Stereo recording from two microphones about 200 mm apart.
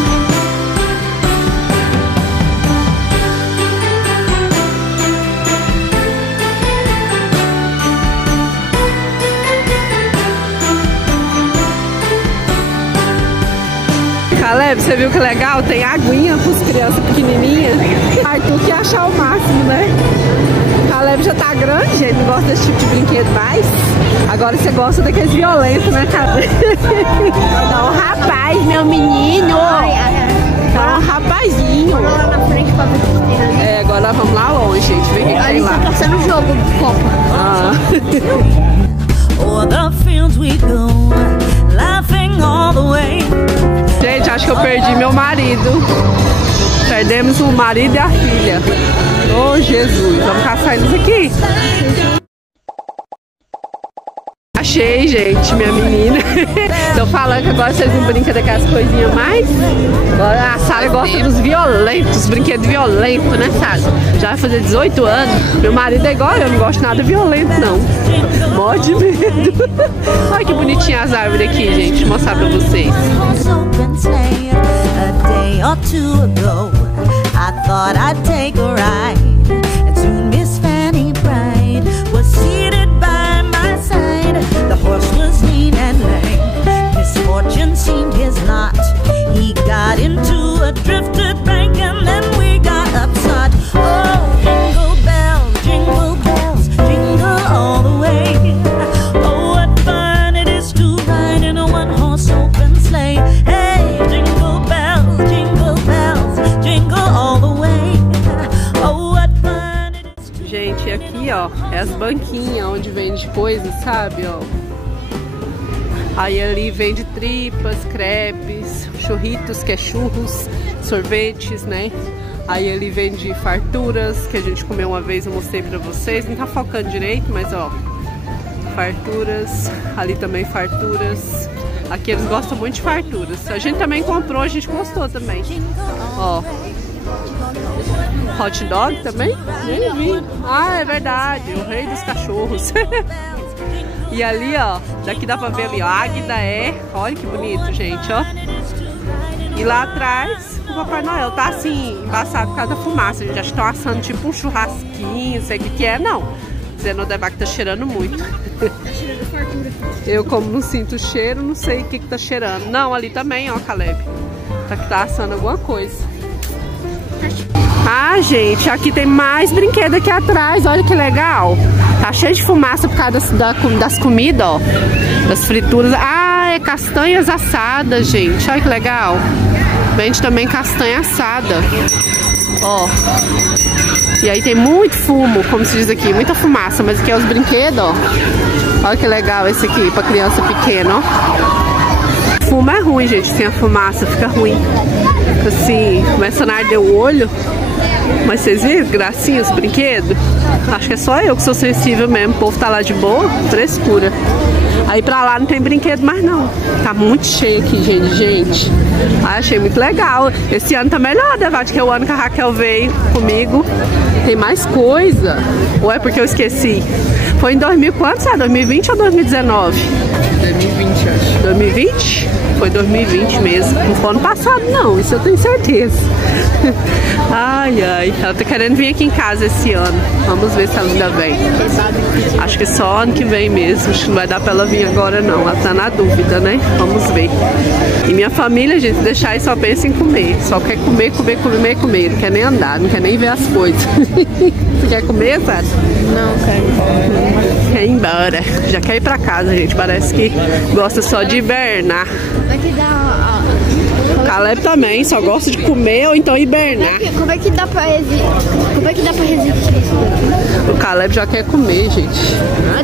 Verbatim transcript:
Caleb, você viu que legal? Tem aguinha para as crianças pequenininhas. Ai, tu que achar o máximo, né? Caleb já tá grande, ele não gosta desse tipo de brinquedo mais. Agora você gosta daqueles violentos, né, Caleb? Não, rapaz, meu menino. Ai, ai, ai. Não, rapazinho. Vamos lá na frente pra ver o que tem ali. É, agora nós vamos lá longe, gente. Ver o que tem lá. Tá passando o jogo de Copa. Ah. Gente, acho que eu perdi meu marido. Perdemos o marido e a filha. Oh, Jesus. Vamos caçar eles aqui. Achei, gente, minha menina. Tô falando que agora vocês não brincam daquelas coisinhas mais. Agora a Sara gosta dos violentos, brinquedos violentos, né, Sara? Já vai fazer dezoito anos. Meu marido é igual, eu não gosto de nada violento, não. Mó de medo. Olha que bonitinha as árvores aqui, gente. Vou mostrar pra vocês. The horse was lean and lame. Misfortune seemed his lot. He got into a drifted bank and then we got upset. Oh, jingle bells, jingle bells, jingle all the way. Oh, what fun it is to ride in a one-horse open sleigh. Hey, jingle bells, jingle bells, jingle all the way. Oh, what fun it is to... Gente, aqui, ó, é as banquinhas onde vende coisas, sabe, ó. Aí ali vende tripas, crepes, churritos, que é churros, sorvetes, né? Aí ele vende farturas, que a gente comeu uma vez, eu mostrei pra vocês. Não tá focando direito, mas ó, farturas, ali também farturas. Aqui eles gostam muito de farturas. A gente também comprou, a gente gostou também. Ó, hot dog também? Nem vi. Ah, é verdade, o rei dos cachorros. E ali, ó, daqui dá pra ver ali, ó, a Águida é, olha que bonito, gente, ó. E lá atrás, o Papai Noel tá assim, embaçado por causa da fumaça. A gente acha que estão assando tipo um churrasquinho, não sei o que que é, não. Dizendo da vaca que tá cheirando muito. Tá cheirando fartura. Eu, como não sinto o cheiro, não sei o que que tá cheirando. Não, ali também, ó, Caleb. Tá que tá assando alguma coisa. Ah, gente, aqui tem mais brinquedo aqui atrás, olha que legal. Tá cheio de fumaça por causa das, da, das comidas, ó. Das frituras. Ah, é castanhas assadas, gente. Olha que legal. Vende também castanha assada. Ó. E aí tem muito fumo, como se diz aqui, muita fumaça. Mas aqui é os brinquedos, ó. Olha que legal esse aqui, pra criança pequena, ó. Fumo é ruim, gente. Sem a fumaça fica ruim. Assim, começa a arder o olho. Mas vocês viram? Gracinha os brinquedos? Acho que é só eu que sou sensível mesmo. O povo tá lá de boa, frescura. Aí pra lá não tem brinquedo mais não. Tá muito cheio aqui, gente. gente. Ah, achei muito legal. Esse ano tá melhor, Devate, que é o ano que a Raquel veio comigo. Tem mais coisa. Ou é porque eu esqueci? Foi em dois mil quanto, sabe? dois mil e vinte ou dois mil e dezenove? dois mil e vinte, acho. dois mil e vinte? Foi dois mil e vinte mesmo. Não foi ano passado, não. Isso eu tenho certeza. Ai, ai. Ela tá querendo vir aqui em casa esse ano. Vamos ver se ela ainda vem. Acho que só ano que vem mesmo. Acho que não vai dar pra ela vir agora, não. Ela tá na dúvida, né? Vamos ver. E minha família, gente, se deixar aí só pensa em comer. Só quer comer, comer, comer, comer. Não quer nem andar, não quer nem ver as coisas. Você quer comer, Sara? Não, quero ir embora. Quer ir embora. Já quer ir pra casa, gente. Parece que gosta só de hibernar. Vai te dar... Caleb também, só gosta de comer ou então hibernar. Como é que dá pra resistir? Como é que dá pra resistir isso? O Caleb já quer comer, gente.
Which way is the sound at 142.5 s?
5° left (ahead or behind).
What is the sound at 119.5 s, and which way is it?
Speech, 20° left (ahead or behind).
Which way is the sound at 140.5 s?
15° left (ahead or behind).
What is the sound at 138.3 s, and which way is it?
Speech, centre (ahead or behind).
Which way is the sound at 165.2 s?
15° left (ahead or behind).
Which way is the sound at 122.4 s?
20° left (ahead or behind).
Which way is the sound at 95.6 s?
Centre (ahead or behind).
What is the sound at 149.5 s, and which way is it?
Speech, centre (ahead or behind).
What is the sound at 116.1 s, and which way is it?
Speech, 15° left (ahead or behind).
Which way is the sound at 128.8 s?
10° left (ahead or behind).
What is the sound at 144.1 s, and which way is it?
Speech, centre (ahead or behind).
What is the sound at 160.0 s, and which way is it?
Speech, 20° left (ahead or behind).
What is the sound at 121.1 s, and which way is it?
Speech, 10° left (ahead or behind).